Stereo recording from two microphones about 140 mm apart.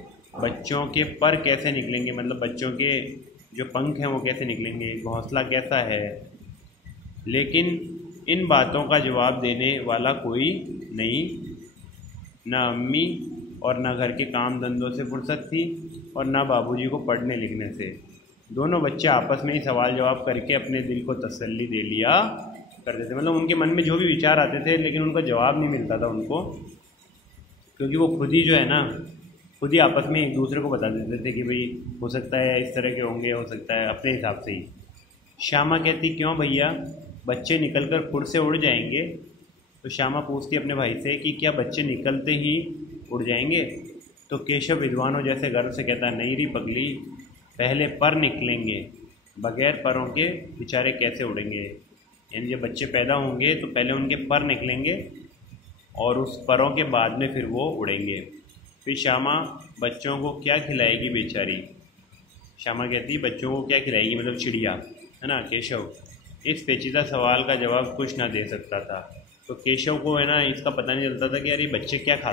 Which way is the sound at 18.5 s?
35° left (ahead or behind).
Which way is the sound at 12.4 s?
35° left (ahead or behind).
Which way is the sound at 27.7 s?
35° left (ahead or behind).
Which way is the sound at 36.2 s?
35° left (ahead or behind).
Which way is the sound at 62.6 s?
35° left (ahead or behind).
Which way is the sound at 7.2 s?
35° left (ahead or behind).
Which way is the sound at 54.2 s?
40° left (ahead or behind).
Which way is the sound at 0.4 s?
35° left (ahead or behind).